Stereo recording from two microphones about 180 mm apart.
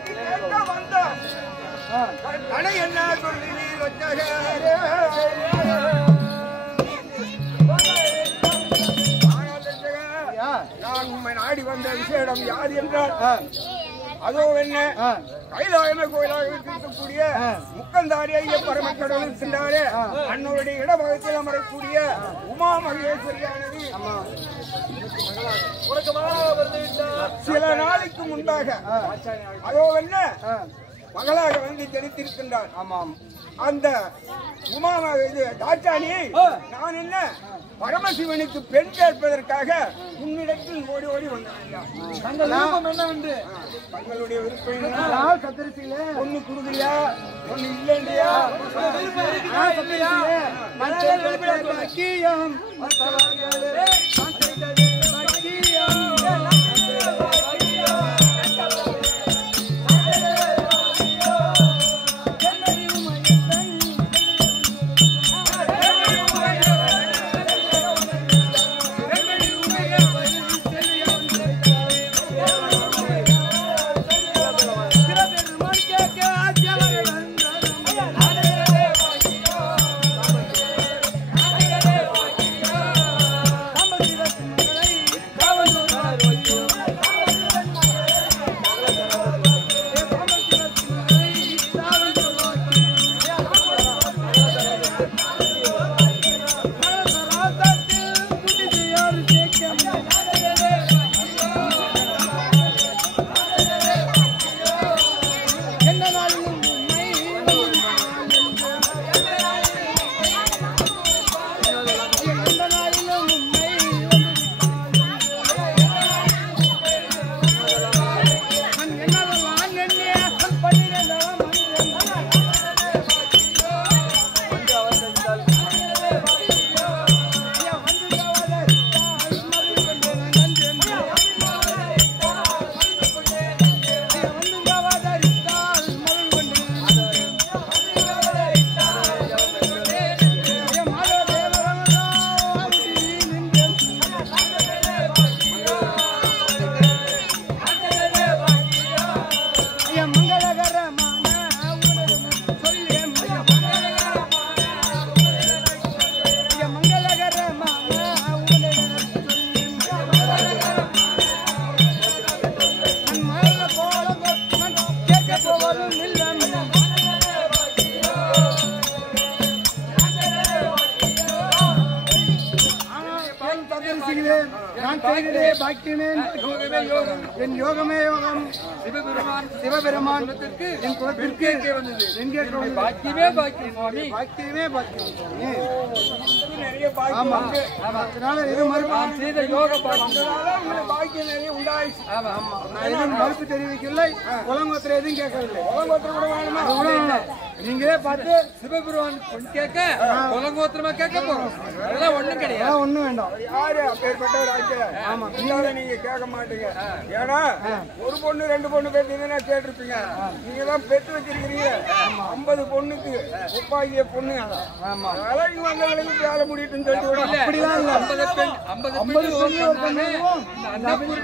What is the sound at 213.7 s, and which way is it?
Speech, 10° left (ahead or behind).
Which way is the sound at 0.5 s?
5° left (ahead or behind).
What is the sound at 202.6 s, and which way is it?
Speech, 15° right (ahead or behind).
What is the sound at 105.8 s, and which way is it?
Music, centre (ahead or behind).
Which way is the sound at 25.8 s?
10° right (ahead or behind).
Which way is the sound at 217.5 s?
10° right (ahead or behind).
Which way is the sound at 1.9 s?
Centre (ahead or behind).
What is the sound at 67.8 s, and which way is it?
Music, centre (ahead or behind).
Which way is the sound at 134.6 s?
Centre (ahead or behind).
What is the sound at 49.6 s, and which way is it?
Speech, 10° right (ahead or behind).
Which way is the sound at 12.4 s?
10° right (ahead or behind).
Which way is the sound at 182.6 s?
10° left (ahead or behind).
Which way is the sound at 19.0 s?
20° right (ahead or behind).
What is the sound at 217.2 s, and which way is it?
Speech, centre (ahead or behind).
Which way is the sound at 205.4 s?
10° left (ahead or behind).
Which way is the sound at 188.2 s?
5° right (ahead or behind).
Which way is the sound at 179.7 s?
5° right (ahead or behind).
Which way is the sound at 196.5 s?
10° right (ahead or behind).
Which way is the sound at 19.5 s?
10° right (ahead or behind).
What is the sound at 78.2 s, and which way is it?
Music, centre (ahead or behind).